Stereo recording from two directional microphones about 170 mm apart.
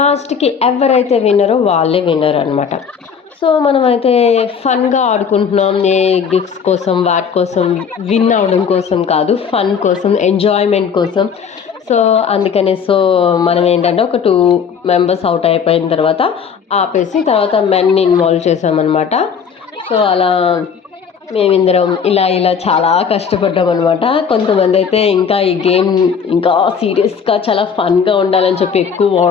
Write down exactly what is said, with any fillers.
లాస్ట్కి ఎవరైతే విన్నరో వాళ్ళే విన్నర్ అనమాట. సో మనమైతే ఫన్గా ఆడుకుంటున్నాం, ఏ గిఫ్ట్స్ కోసం వాటి కోసం విన్ అవడం కోసం కాదు, ఫన్ కోసం, ఎంజాయ్మెంట్ కోసం. సో అందుకనే సో మనం ఏంటంటే ఒక టూ మెంబర్స్ అవుట్ అయిపోయిన తర్వాత ఆపేసి తర్వాత మెన్ని ఇన్వాల్వ్ చేసామన్నమాట. సో అలా మేమిందరం ఇలా ఇలా చాలా కష్టపడ్డాం అనమాట. కొంతమంది అయితే ఇంకా ఈ గేమ్ ఇంకా సీరియస్గా చాలా ఫన్గా ఉండాలని చెప్పి ఎక్కువ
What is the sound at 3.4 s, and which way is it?
A woman's voice, 30° left (ahead or behind).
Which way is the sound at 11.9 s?
40° left (ahead or behind).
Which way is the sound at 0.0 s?
40° left (ahead or behind).